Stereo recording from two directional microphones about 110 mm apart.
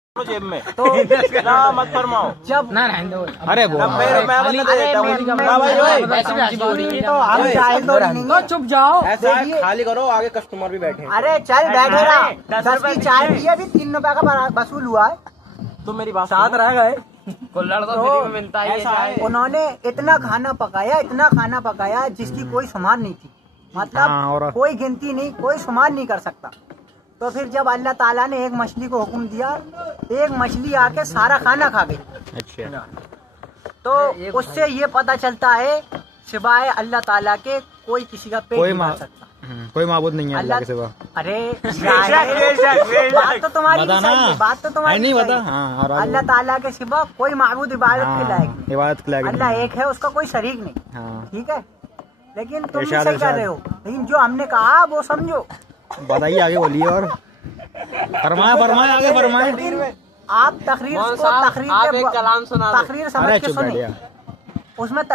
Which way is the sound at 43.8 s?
55° right (ahead or behind).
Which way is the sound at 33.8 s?
20° right (ahead or behind).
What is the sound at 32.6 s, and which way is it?
Speech, 10° right (ahead or behind).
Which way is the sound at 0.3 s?
25° right (ahead or behind).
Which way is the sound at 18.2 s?
40° right (ahead or behind).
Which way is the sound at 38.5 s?
30° right (ahead or behind).